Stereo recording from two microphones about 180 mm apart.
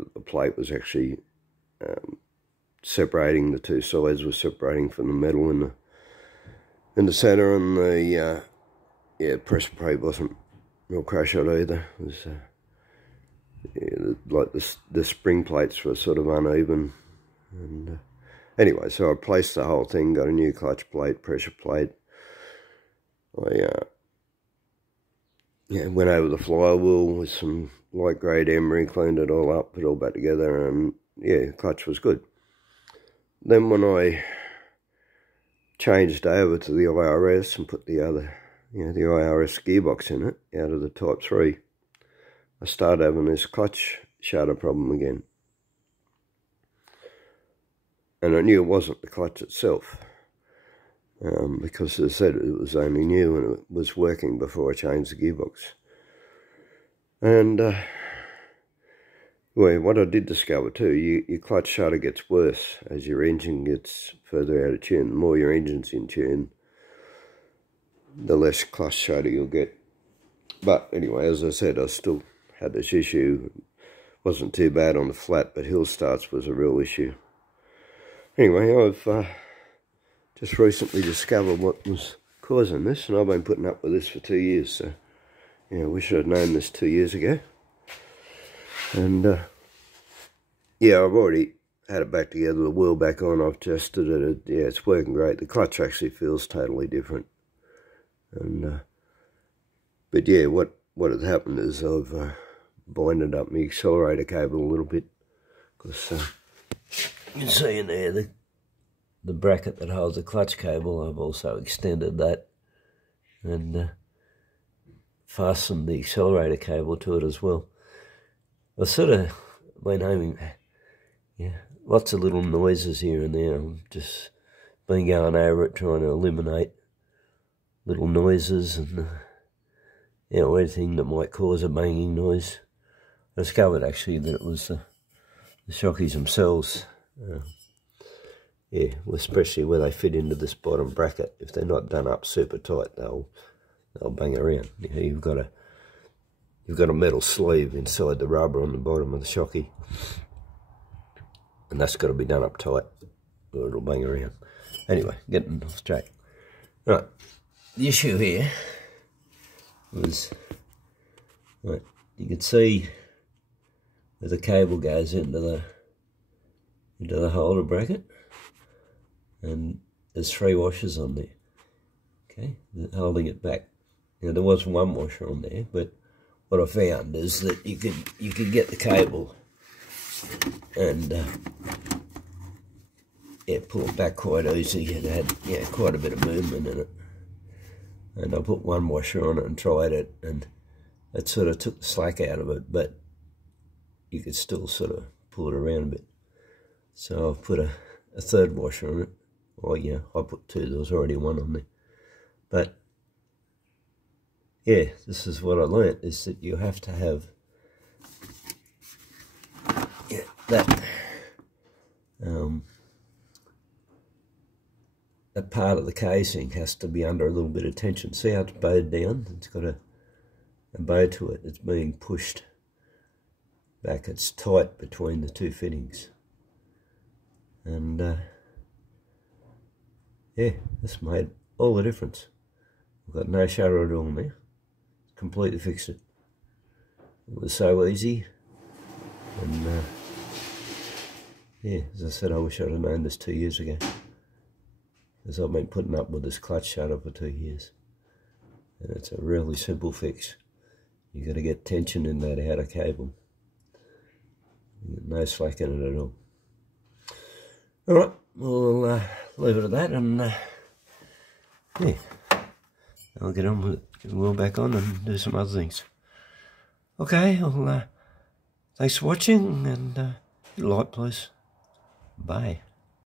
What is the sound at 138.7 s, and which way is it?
Speech, 20° right (ahead or behind).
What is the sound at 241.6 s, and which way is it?
Speech, 20° right (ahead or behind).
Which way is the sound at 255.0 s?
15° right (ahead or behind).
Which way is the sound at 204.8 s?
25° right (ahead or behind).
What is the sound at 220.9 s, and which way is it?
Speech, 15° right (ahead or behind).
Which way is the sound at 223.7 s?
15° right (ahead or behind).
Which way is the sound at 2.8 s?
10° right (ahead or behind).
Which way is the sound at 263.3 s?
15° right (ahead or behind).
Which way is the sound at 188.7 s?
15° right (ahead or behind).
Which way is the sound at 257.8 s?
15° right (ahead or behind).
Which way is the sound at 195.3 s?
15° right (ahead or behind).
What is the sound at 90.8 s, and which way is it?
Speech, 15° right (ahead or behind).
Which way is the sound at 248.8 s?
10° right (ahead or behind).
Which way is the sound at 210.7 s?
20° right (ahead or behind).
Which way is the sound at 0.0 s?
10° right (ahead or behind).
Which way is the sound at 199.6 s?
20° right (ahead or behind).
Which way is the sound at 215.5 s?
15° right (ahead or behind).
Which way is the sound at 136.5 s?
20° right (ahead or behind).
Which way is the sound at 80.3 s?
20° right (ahead or behind).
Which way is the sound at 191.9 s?
15° right (ahead or behind).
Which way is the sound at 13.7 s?
10° right (ahead or behind).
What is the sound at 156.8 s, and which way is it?
Speech, 10° right (ahead or behind).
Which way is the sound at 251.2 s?
10° right (ahead or behind).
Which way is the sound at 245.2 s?
15° right (ahead or behind).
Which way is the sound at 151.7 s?
30° right (ahead or behind).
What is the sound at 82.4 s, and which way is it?
Speech, 10° right (ahead or behind).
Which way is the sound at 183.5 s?
20° right (ahead or behind).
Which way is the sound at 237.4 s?
20° right (ahead or behind).